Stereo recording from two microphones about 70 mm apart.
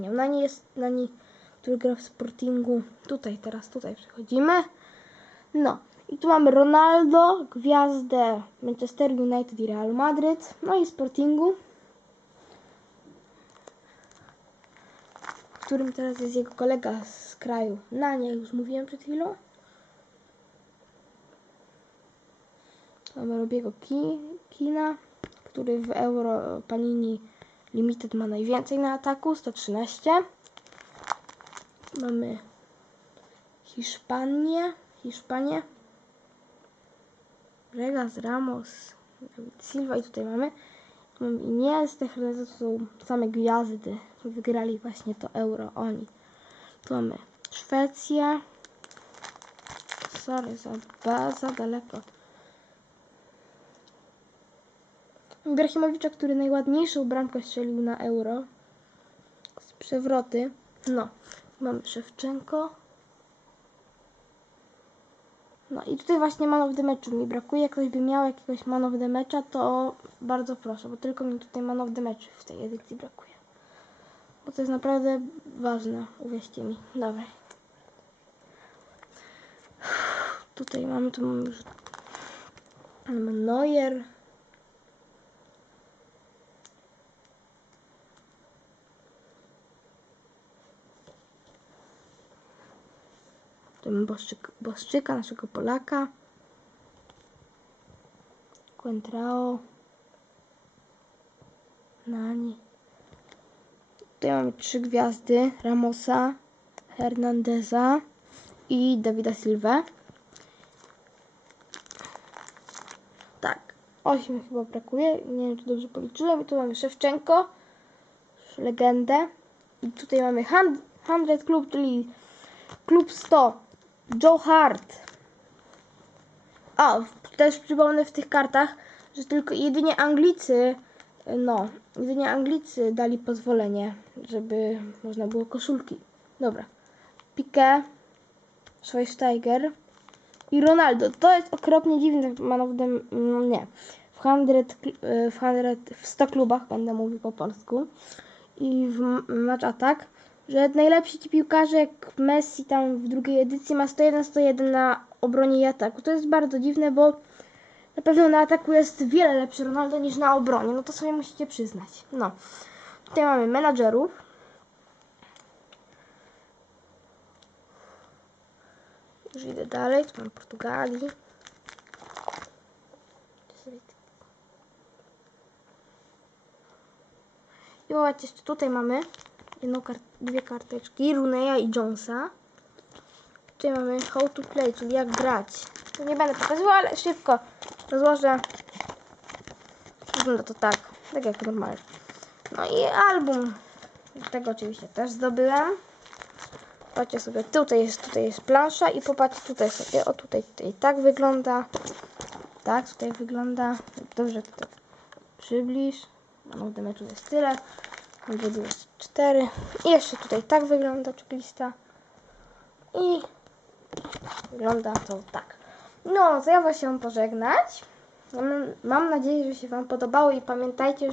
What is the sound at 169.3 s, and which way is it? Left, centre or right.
A woman's voice, centre.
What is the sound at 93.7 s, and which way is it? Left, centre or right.
Speech, right.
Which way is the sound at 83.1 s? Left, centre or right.
Centre.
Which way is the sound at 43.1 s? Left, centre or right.
Right.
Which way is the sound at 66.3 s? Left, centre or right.
Right.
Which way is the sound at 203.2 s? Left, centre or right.
Centre.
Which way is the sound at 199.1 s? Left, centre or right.
Centre.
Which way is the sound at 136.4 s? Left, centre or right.
Right.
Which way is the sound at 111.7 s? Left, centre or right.
Centre.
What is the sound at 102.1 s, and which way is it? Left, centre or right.
Speech, right.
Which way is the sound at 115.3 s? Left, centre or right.
Right.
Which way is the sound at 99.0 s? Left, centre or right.
Left.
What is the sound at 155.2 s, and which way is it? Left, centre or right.
Speech, right.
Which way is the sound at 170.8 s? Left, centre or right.
Centre.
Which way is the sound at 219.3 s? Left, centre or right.
Right.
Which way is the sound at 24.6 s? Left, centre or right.
Right.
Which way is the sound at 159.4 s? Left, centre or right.
Centre.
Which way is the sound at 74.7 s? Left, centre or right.
Right.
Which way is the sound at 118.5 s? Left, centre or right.
Right.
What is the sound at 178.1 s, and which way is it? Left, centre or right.
Speech, right.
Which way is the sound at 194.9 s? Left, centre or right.
Centre.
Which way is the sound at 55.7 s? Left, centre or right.
Right.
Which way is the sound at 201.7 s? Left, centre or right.
Centre.